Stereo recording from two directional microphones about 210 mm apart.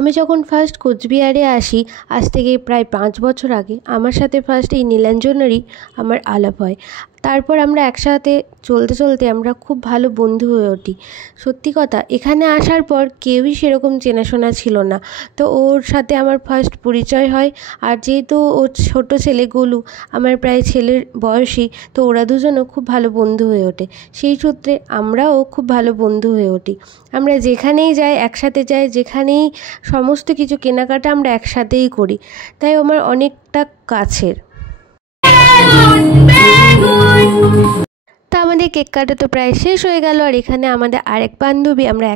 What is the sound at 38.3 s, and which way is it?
A woman's voice, 50° right (ahead or behind).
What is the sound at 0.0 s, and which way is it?
Speech, 35° right (ahead or behind).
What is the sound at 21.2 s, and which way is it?
A woman's voice, 35° right (ahead or behind).